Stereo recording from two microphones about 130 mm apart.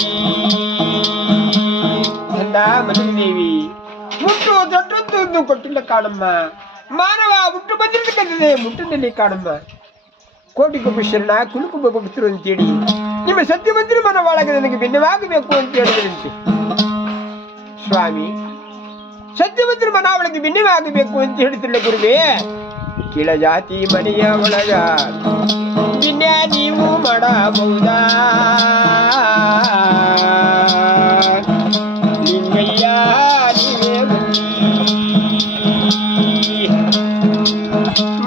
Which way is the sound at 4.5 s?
40° left (ahead or behind).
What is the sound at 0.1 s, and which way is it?
Music, 40° left (ahead or behind).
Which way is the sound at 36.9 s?
20° left (ahead or behind).